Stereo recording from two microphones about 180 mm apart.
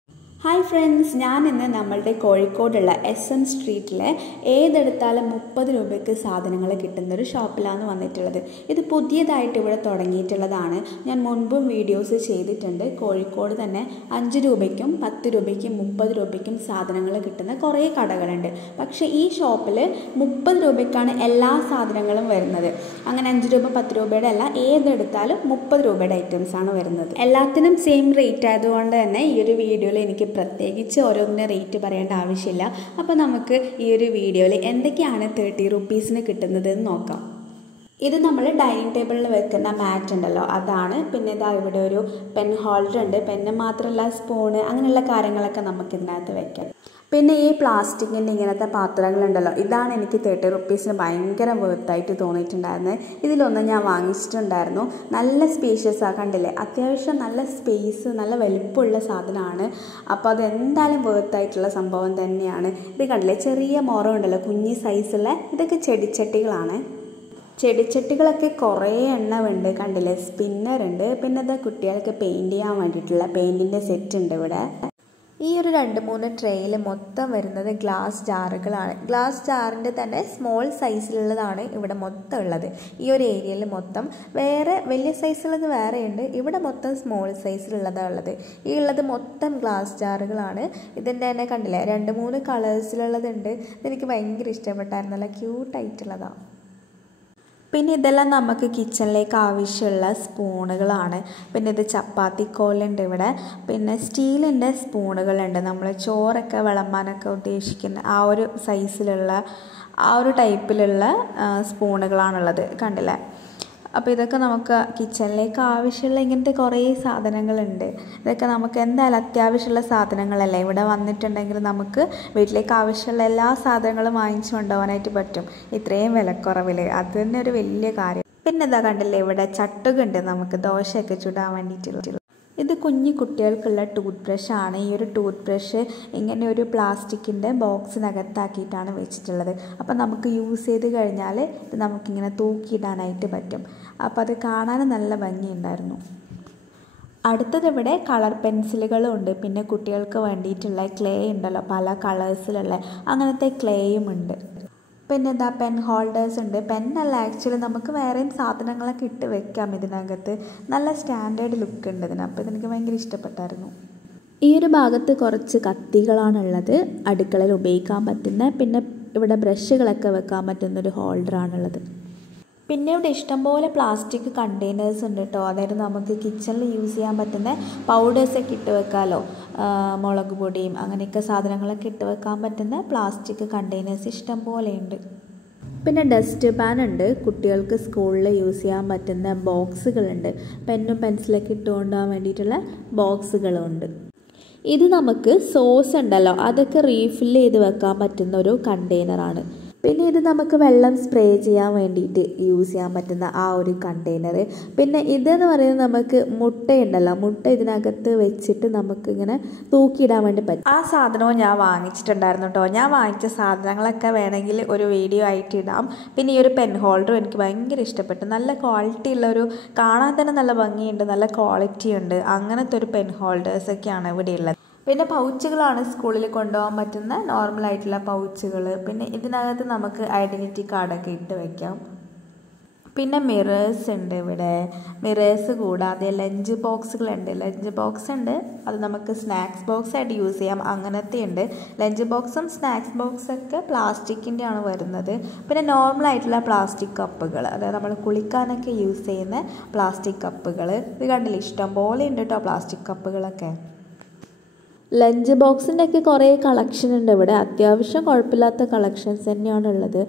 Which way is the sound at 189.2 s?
20° left (ahead or behind).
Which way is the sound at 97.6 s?
35° left (ahead or behind).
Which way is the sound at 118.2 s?
20° left (ahead or behind).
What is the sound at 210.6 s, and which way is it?
A woman's voice, 35° left (ahead or behind).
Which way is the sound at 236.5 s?
15° left (ahead or behind).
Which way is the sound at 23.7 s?
40° left (ahead or behind).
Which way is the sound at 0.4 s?
40° left (ahead or behind).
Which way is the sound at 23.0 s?
40° left (ahead or behind).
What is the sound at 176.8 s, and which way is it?
A woman's voice, 25° left (ahead or behind).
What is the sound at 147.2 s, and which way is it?
A woman's voice, 30° left (ahead or behind).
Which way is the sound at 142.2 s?
20° left (ahead or behind).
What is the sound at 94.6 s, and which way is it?
A woman's voice, 20° left (ahead or behind).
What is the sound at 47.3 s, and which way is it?
A woman's voice, 15° left (ahead or behind).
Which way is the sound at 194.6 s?
25° left (ahead or behind).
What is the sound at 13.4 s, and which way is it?
A woman's voice, 40° left (ahead or behind).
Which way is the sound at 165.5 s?
20° left (ahead or behind).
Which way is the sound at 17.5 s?
40° left (ahead or behind).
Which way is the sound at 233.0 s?
20° left (ahead or behind).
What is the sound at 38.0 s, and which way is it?
A woman's voice, 35° left (ahead or behind).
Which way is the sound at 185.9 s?
20° left (ahead or behind).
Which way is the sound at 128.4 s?
35° left (ahead or behind).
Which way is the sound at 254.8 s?
20° left (ahead or behind).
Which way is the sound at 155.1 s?
20° left (ahead or behind).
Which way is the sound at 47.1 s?
20° left (ahead or behind).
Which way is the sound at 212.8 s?
30° left (ahead or behind).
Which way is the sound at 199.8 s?
15° left (ahead or behind).